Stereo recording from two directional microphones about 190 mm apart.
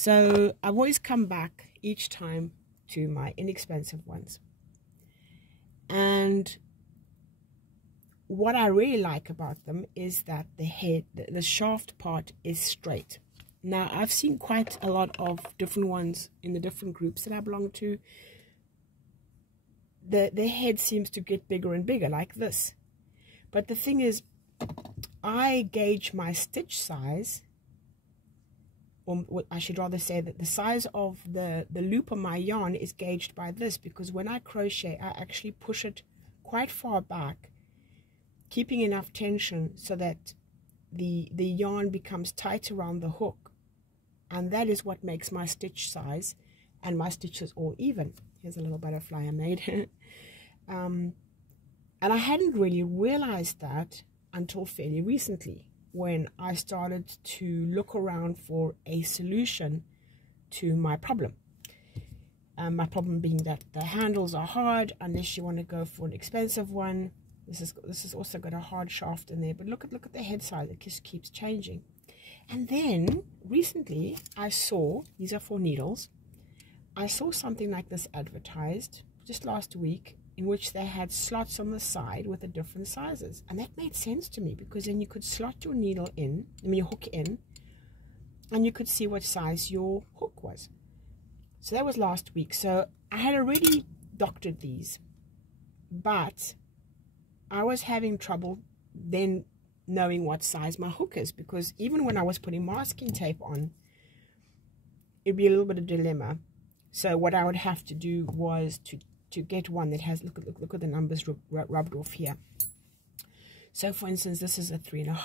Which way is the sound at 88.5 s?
35° right (ahead or behind).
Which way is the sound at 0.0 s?
40° right (ahead or behind).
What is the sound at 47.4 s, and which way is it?
Speech, 40° right (ahead or behind).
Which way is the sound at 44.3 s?
40° right (ahead or behind).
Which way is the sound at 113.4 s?
40° right (ahead or behind).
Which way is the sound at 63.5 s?
40° right (ahead or behind).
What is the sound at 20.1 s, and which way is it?
Speech, 45° right (ahead or behind).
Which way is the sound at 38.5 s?
40° right (ahead or behind).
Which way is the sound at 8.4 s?
40° right (ahead or behind).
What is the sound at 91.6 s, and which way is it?
Speech, 40° right (ahead or behind).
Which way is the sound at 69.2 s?
40° right (ahead or behind).